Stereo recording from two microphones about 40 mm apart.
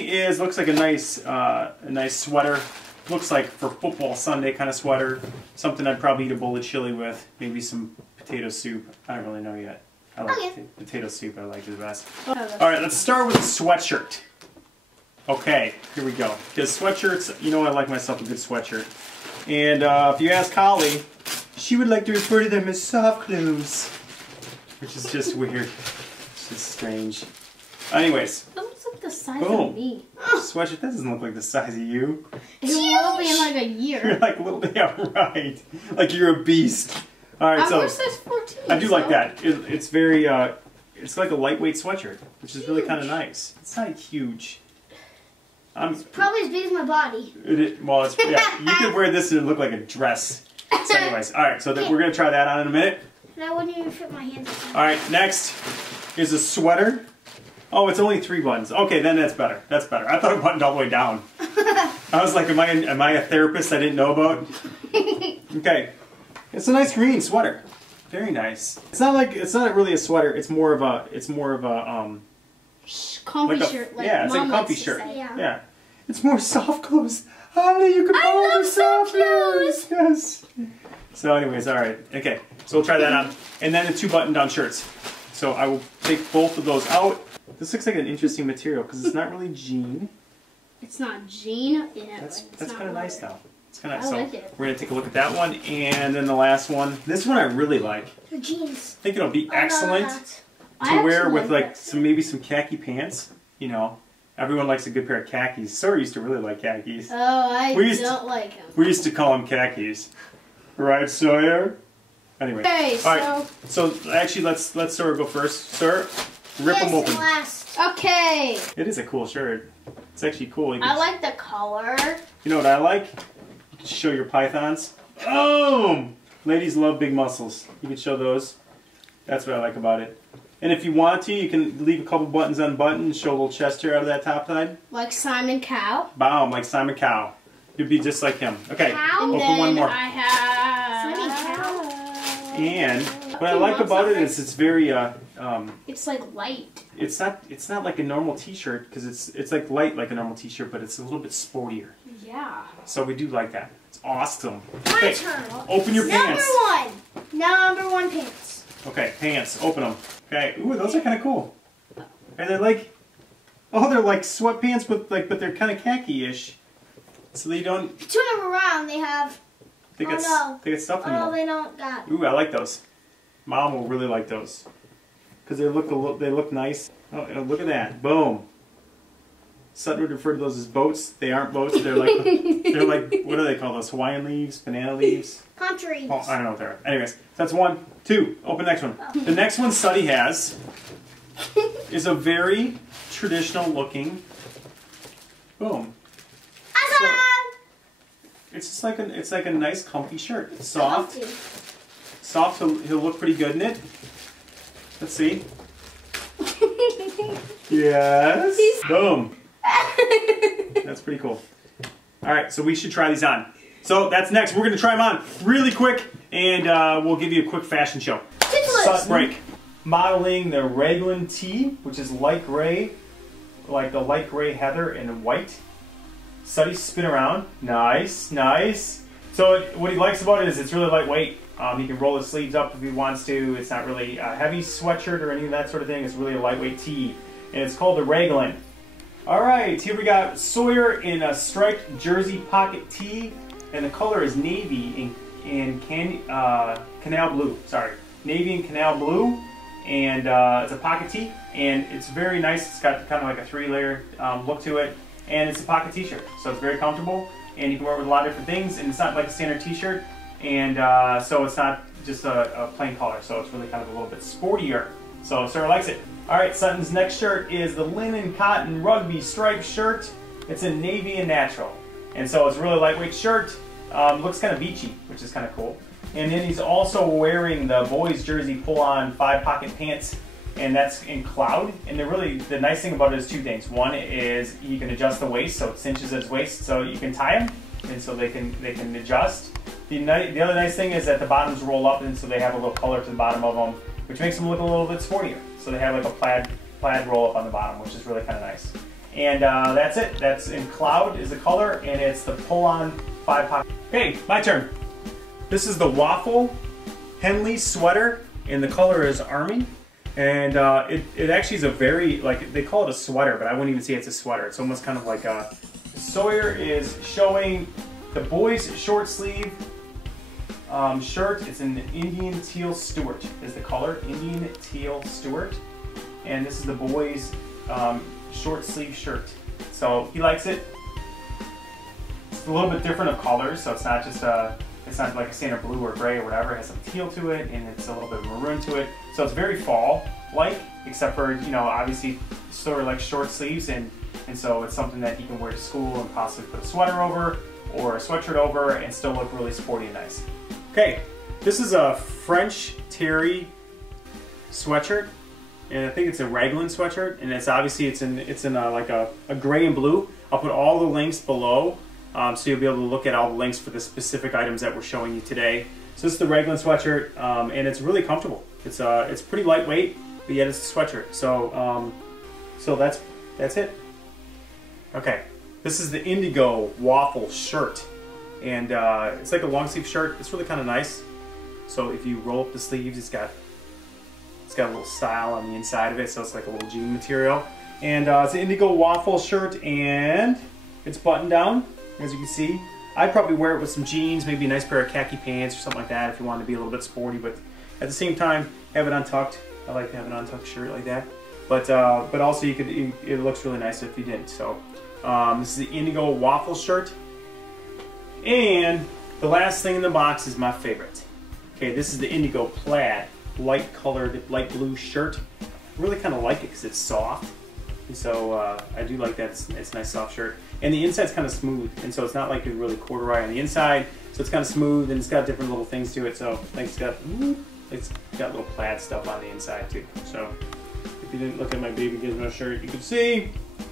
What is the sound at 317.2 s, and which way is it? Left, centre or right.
Speech, left.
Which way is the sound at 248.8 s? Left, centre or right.
Centre.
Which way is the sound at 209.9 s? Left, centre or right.
Centre.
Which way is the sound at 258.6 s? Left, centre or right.
Left.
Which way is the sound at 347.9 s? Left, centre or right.
Left.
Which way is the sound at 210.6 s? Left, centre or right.
Centre.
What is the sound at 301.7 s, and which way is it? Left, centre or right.
Speech, left.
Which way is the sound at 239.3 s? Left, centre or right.
Left.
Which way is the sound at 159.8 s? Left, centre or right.
Centre.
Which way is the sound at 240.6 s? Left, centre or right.
Left.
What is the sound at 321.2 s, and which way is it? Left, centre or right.
Speech, centre.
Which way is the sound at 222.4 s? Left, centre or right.
Left.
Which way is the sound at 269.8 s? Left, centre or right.
Centre.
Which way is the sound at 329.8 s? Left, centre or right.
Centre.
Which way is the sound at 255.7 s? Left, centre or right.
Left.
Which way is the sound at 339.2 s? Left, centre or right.
Left.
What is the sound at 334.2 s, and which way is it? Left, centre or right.
Speech, left.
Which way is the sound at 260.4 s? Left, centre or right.
Left.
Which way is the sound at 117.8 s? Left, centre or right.
Centre.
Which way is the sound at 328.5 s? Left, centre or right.
Left.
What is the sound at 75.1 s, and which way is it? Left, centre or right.
A woman's voice, centre.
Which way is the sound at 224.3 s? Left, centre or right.
Left.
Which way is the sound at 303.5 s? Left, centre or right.
Centre.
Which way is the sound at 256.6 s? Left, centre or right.
Left.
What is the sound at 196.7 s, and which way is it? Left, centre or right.
Children playing, centre.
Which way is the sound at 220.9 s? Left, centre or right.
Left.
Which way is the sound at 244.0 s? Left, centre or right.
Left.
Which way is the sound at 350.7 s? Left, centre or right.
Centre.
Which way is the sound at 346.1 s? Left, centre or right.
Left.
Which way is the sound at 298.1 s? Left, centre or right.
Left.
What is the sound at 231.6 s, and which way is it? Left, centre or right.
Speech, centre.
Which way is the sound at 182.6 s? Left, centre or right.
Centre.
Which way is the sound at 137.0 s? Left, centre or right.
Centre.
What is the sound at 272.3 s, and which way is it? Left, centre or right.
Speech, left.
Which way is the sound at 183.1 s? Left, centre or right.
Centre.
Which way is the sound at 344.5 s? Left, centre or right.
Left.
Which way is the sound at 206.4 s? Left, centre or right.
Centre.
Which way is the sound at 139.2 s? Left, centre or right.
Centre.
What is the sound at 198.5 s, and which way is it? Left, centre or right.
Speech, centre.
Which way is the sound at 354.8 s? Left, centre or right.
Centre.